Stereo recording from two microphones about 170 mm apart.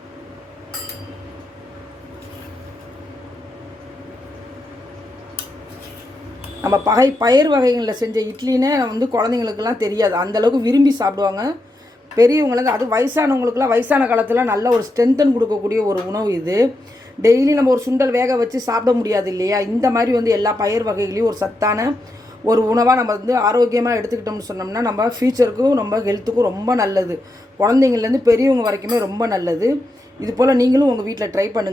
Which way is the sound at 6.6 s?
15° right (ahead or behind).